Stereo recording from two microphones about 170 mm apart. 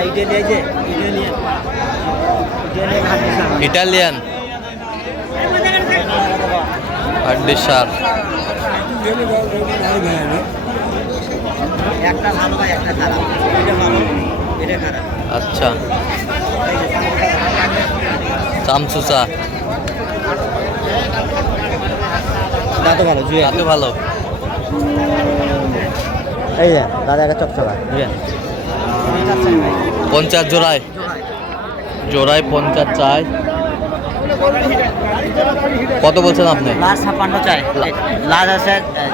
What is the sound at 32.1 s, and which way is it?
Speech, 5° left (ahead or behind).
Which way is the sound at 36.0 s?
Centre (ahead or behind).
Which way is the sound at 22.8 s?
90° right.